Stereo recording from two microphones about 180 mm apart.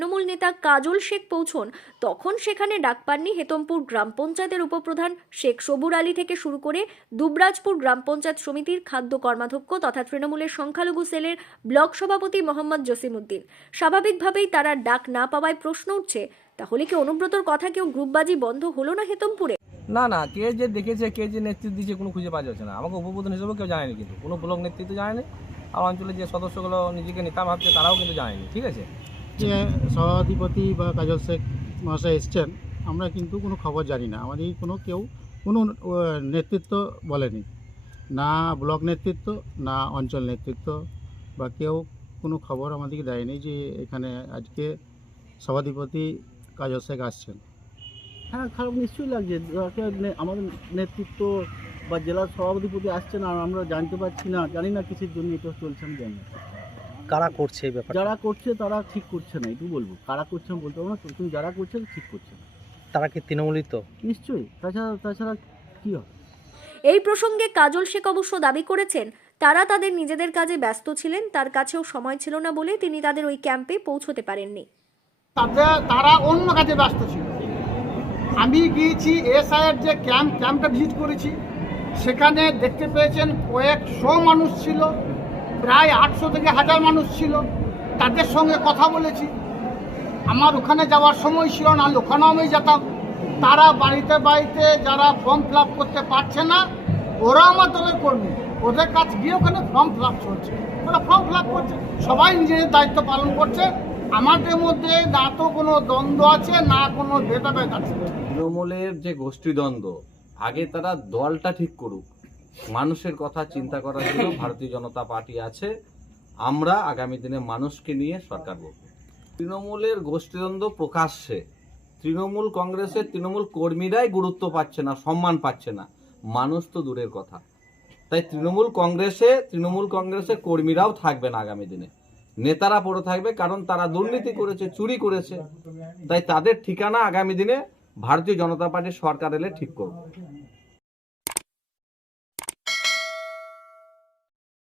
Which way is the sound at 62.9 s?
Centre (ahead or behind).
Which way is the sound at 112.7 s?
30° left (ahead or behind).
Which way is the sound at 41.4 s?
30° left (ahead or behind).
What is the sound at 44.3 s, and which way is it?
Speech, centre (ahead or behind).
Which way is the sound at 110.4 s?
30° left (ahead or behind).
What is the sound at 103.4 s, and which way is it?
A man's voice, centre (ahead or behind).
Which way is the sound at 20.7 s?
25° left (ahead or behind).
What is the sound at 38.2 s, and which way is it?
A man's voice, 30° left (ahead or behind).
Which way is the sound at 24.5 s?
10° left (ahead or behind).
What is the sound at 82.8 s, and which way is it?
A woman's voice, centre (ahead or behind).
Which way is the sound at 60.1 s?
20° left (ahead or behind).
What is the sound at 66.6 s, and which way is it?
A woman's voice, 10° right (ahead or behind).